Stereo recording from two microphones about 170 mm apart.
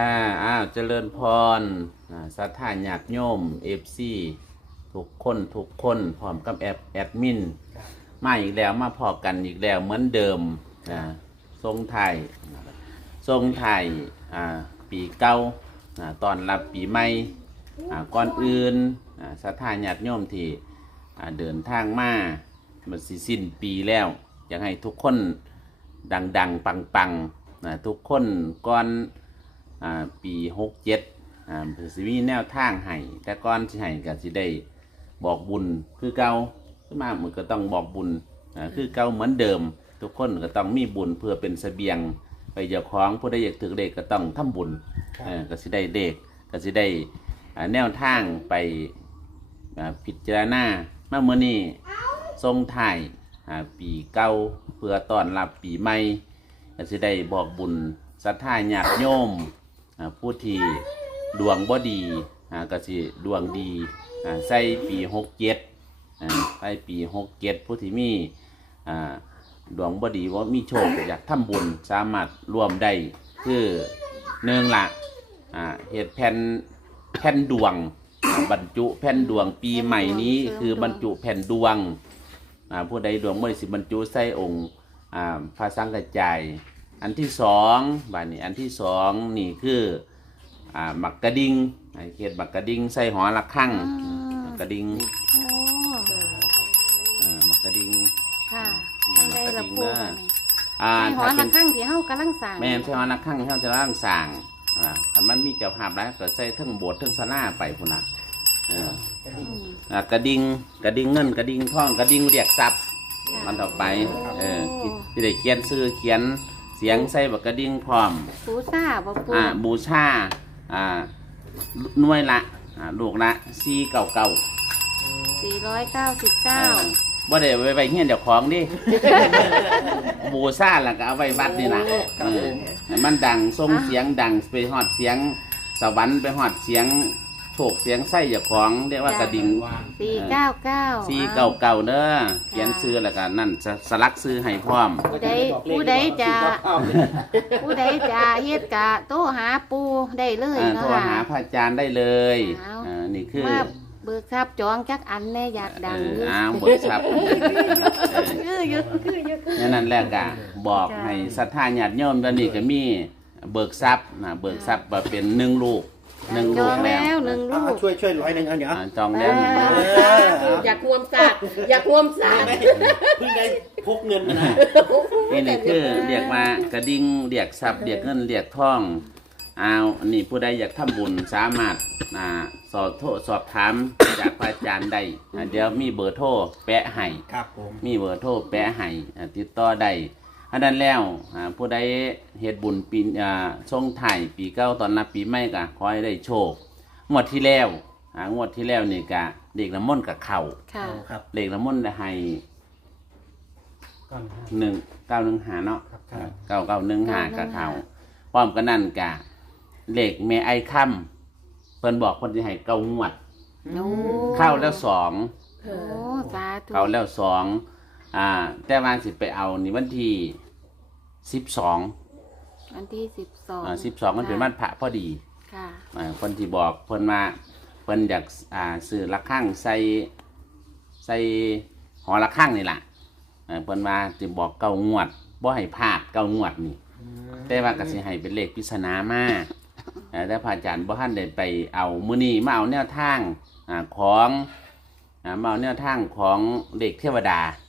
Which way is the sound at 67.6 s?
Centre (ahead or behind).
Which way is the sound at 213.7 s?
5° right (ahead or behind).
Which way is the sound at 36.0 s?
Centre (ahead or behind).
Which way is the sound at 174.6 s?
60° right (ahead or behind).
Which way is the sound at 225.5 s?
5° right (ahead or behind).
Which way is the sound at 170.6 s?
60° right (ahead or behind).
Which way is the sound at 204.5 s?
Centre (ahead or behind).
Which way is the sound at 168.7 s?
Centre (ahead or behind).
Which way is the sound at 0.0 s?
5° left (ahead or behind).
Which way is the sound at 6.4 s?
Centre (ahead or behind).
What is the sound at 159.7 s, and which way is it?
Speech, centre (ahead or behind).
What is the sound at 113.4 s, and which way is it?
Speech, centre (ahead or behind).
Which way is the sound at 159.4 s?
20° left (ahead or behind).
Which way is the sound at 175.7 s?
5° right (ahead or behind).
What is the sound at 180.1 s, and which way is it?
Speech, 5° right (ahead or behind).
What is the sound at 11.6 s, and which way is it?
Speech, centre (ahead or behind).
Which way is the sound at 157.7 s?
Centre (ahead or behind).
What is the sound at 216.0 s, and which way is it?
Speech, 10° right (ahead or behind).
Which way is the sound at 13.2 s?
Centre (ahead or behind).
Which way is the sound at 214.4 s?
Centre (ahead or behind).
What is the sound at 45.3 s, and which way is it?
Speech, centre (ahead or behind).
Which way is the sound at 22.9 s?
Centre (ahead or behind).